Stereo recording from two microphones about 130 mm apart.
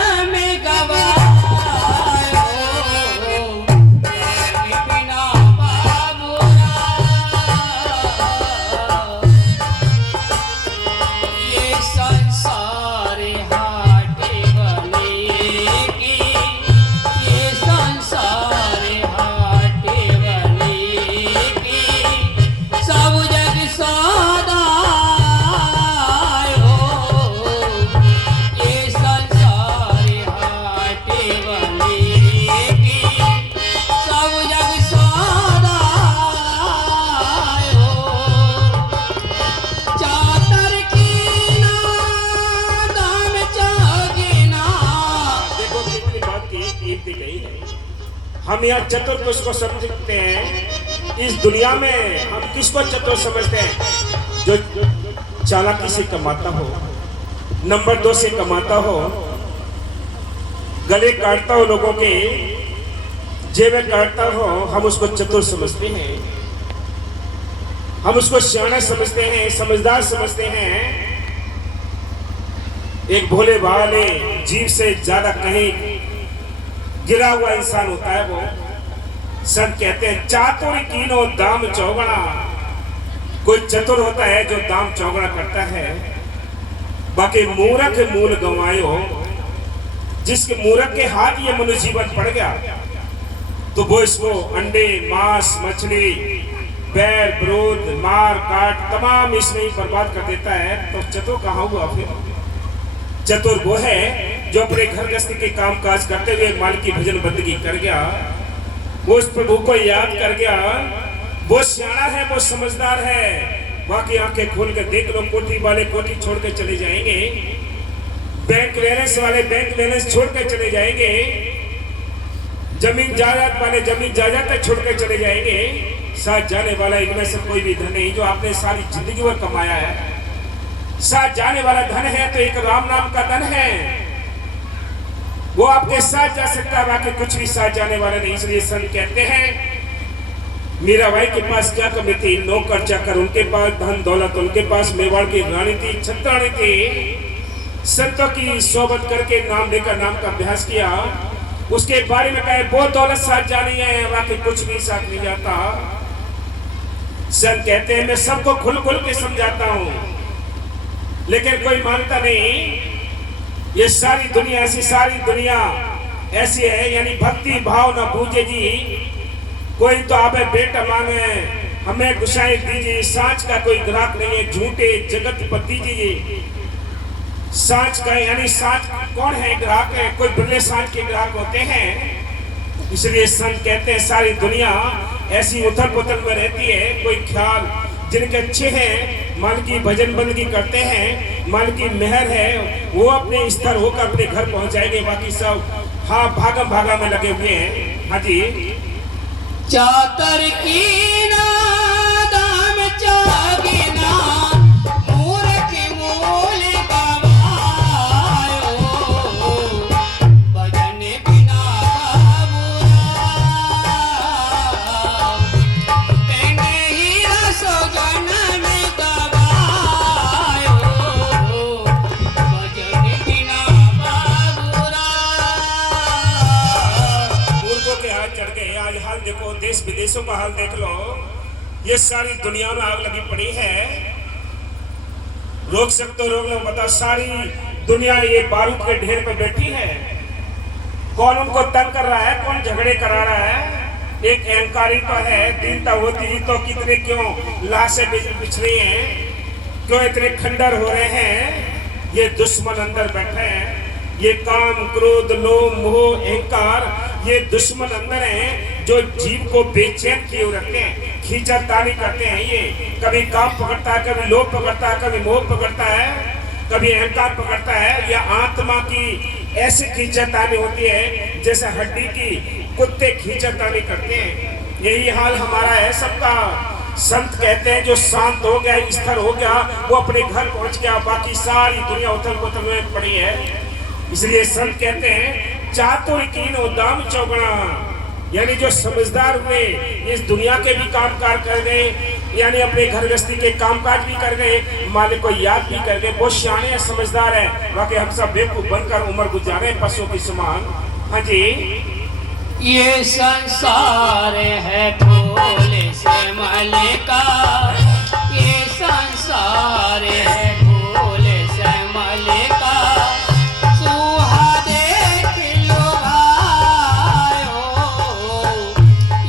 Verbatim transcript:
हम यहाँ चतुर किसको समझते हैं? इस दुनिया में हम किसको चतुर समझते हैं? जो चालाकी से कमाता हो, नंबर दो से कमाता हो, गले काटता हो, लोगों के जेबें काटता हो, हम उसको चतुर समझते हैं, हम उसको सियाना समझते हैं, समझदार समझते हैं। एक भोले वाले जीव से ज्यादा कहीं गिरा हुआ इंसान होता है वो। संत कहते हैं चातुर कीनो दाम चौगुना। कोई चतुर होता है जो दाम चौगुना करता है। बाकी मूर्ख मूल गंवायो, जिसके मूर्ख के हाथ ये मनुष्य जीवन पड़ गया तो वो इसको अंडे, मांस, मछली, बैर, विरोध, मार काट तमाम इसमें ही बर्बाद कर देता है। तो चतुर कहाँ हुआ फिर? चतुर वो है जो अपने घर गृहस्थी के काम काज करते हुए माल की भजन बंदगी कर गया, वो उस प्रभु को याद कर गया, वो सियाना है, वो समझदार है। बाकी आंखें खोल कर देख लो, कोठी वाले कोठी छोड़ कर चले जाएंगे, बैंक बैलेंस वाले बैंक बैलेंस छोड़ कर चले जाएंगे, जमीन जायदाद वाले जमीन जायदाद छोड़ कर चले जाएंगे। साथ जाने वाला इनमें से कोई भी धन नहीं जो आपने सारी जिंदगी भर कमाया है। साथ जाने वाला धन है तो एक राम नाम का धन है, वो आपके साथ जा सकता है, बाकी कुछ भी साथ जाने वाला नहीं। इसलिए संत कहते हैं मीराबाई के पास क्या कमी थी? नौकर चाकर उनके पास, धन दौलत उनके पास, मेवाड़ की रानी थी, छत्राणी थी। संतों की सोबत करके नाम लेकर नाम का अभ्यास किया, उसके बारे में कहे बहुत दौलत साथ जानी है, बाकी कुछ भी साथ नहीं जाता। संत कहते हैं मैं सबको खुल खुल के समझाता हूँ, लेकिन कोई मानता नहीं। ये सारी दुनिया ऐसी सारी दुनिया ऐसी है, यानी भक्ति भाव न पूजे जी। कोई तो आवे बेटा मांगे हमें गुसाई दीजिए, साच का कोई ग्राहक नहीं है, झूठे जगत पति जी। साच का यानी साच कौन है ग्राहक है? कोई बिरले साच के ग्राहक होते हैं। इसलिए संत कहते हैं सारी दुनिया ऐसी उथल पुथल में रहती है। कोई ख्याल जिनके अच्छे हैं, मन की भजन बंदगी करते हैं, मन की मेहर है, वो अपने स्तर होकर अपने घर पहुंच जाएंगे। बाकी सब हाँ भागम भागा में लगे हुए हैं। हाँ जी। चातर की ना दाम चागे ना मूर्ख मूल गवायो, भजन बिना तेने ही रसो जनन गवायो, भजन बिना बाबूरा। मूर्खों के हाथ चढ़ गए। आज हाल देखो, देश विदेशों का हाल देख लो। ये सारी दुनिया में आग लगी पड़ी है। रोक सकते हो रोक लो, बता। सारी दुनिया ये बारूद के ढेर पे बैठी है। कौन उनको तंग कर रहा है? कौन झगड़े करा रहा है? एक अहंकारी तो है, दीनता होती ही तो कितने क्यों लाशें बिछ रही हैं, क्यों इतने खंडर हो रहे हैं? ये दुश्मन अंदर बैठे हैं। ये काम क्रोध लोभ मोह अहंकार ये दुश्मन अंदर हैं, जो जीव को बेचैन किए रखते हैं, खींचातानी करते हैं। ये कभी काम पकड़ता है, कभी लोभ पकड़ता है, कभी मोह पकड़ता है, कभी अहंकार पकड़ता है। या आत्मा की ऐसी खींचातानी होती है जैसे हड्डी की कुत्ते खींचातानी करते हैं। यही हाल हमारा है सबका। संत कहते हैं जो शांत हो गया, स्थिर हो गया, वो अपने घर पहुंच गया। बाकी सारी दुनिया उथल पुथल में पड़ी है। इसलिए संत कहते हैं चातुर कीनो दाम चौगुना, यानी जो समझदार हुए, इस दुनिया के भी काम कार कर गए, यानी अपने घर गृहस्थी के कामकाज भी कर गए, मालिक को याद भी कर गए। बहुत सियाने हैं, समझदार है। बाकी हम सब बेवकूफ बनकर उम्र गुजारे पशुओं की समान। हाँ जी। ये संसार है भोले से मलिका, ये संसार है भोले से मलिका,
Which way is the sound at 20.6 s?
35° left (ahead or behind).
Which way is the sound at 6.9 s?
45° left (ahead or behind).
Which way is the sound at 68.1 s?
35° left (ahead or behind).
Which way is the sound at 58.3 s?
30° left (ahead or behind).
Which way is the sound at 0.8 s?
25° left (ahead or behind).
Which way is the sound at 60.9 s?
30° left (ahead or behind).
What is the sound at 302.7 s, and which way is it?
Music, 45° left (ahead or behind).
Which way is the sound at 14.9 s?
35° left (ahead or behind).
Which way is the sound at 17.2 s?
40° left (ahead or behind).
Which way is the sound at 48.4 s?
35° left (ahead or behind).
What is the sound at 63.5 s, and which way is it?
A man's voice, 30° left (ahead or behind).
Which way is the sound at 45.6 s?
30° left (ahead or behind).